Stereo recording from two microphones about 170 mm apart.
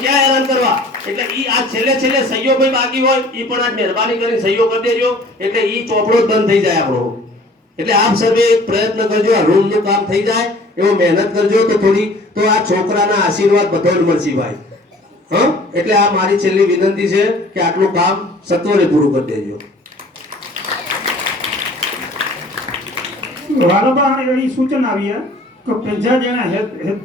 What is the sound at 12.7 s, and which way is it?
Speech, 65° right (ahead or behind).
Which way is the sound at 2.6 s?
65° right (ahead or behind).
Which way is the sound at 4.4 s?
65° right (ahead or behind).